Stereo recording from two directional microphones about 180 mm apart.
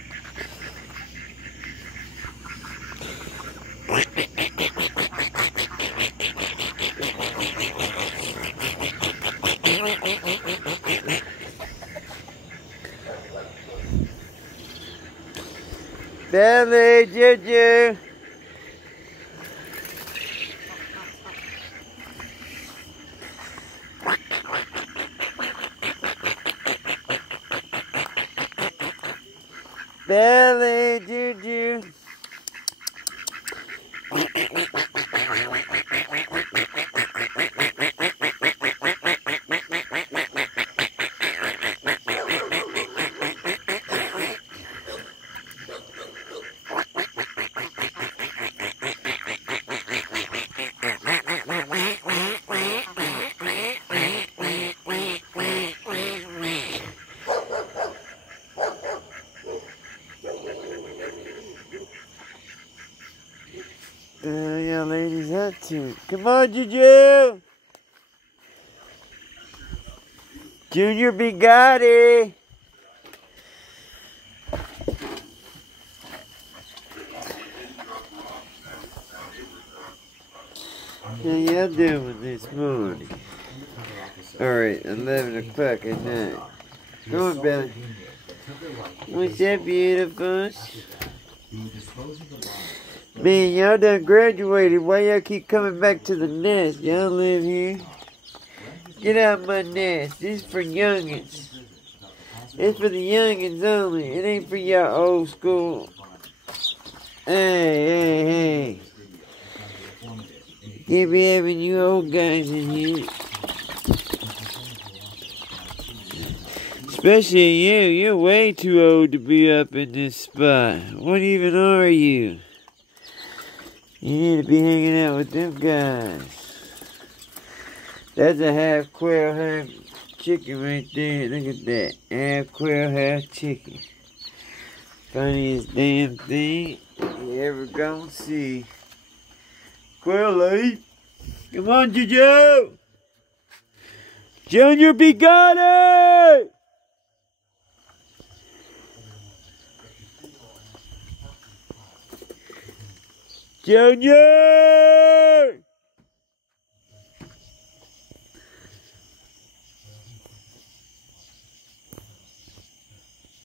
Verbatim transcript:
Billy, Juju. Billy, Juju. Oh yeah, ladies, that too. Come on, Juju! Junior Bugatti! How y'all doing this morning? Alright, eleven o'clock at night. Come on, Billy. What's that, beautifuls? Man, y'all done graduated. Why y'all keep coming back to the nest? Y'all live here. Get out my nest. This is for youngins. It's for the youngins only. It ain't for y'all old school. Hey, hey, hey. Can't be having you old guys in here. Especially you. You're way too old to be up in this spot. What even are you? You need to be hanging out with them guys. That's a half quail, half chicken right there. Look at that. Half quail, half chicken. Funniest damn thing you ever gonna see. Quail life. Come on, Juju. Junior Bugatti. Junior!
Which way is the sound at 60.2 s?
60° right (ahead or behind).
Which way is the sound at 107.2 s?
30° left (ahead or behind).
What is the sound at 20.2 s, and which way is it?
Bird, 65° left (ahead or behind).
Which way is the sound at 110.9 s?
20° left (ahead or behind).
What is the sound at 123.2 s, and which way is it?
Speech, 25° left (ahead or behind).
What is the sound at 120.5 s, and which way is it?
Speech, 40° left (ahead or behind).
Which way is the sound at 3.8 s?
40° left (ahead or behind).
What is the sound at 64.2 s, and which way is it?
Cricket, 20° left (ahead or behind).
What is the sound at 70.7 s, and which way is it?
Speech, 20° left (ahead or behind).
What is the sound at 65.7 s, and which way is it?
Speech, 20° left (ahead or behind).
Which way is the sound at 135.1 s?
20° left (ahead or behind).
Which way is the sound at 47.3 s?
15° right (ahead or behind).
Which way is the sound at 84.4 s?
Centre (ahead or behind).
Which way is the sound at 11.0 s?
50° left (ahead or behind).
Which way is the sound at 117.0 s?
35° left (ahead or behind).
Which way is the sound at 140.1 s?
Centre (ahead or behind).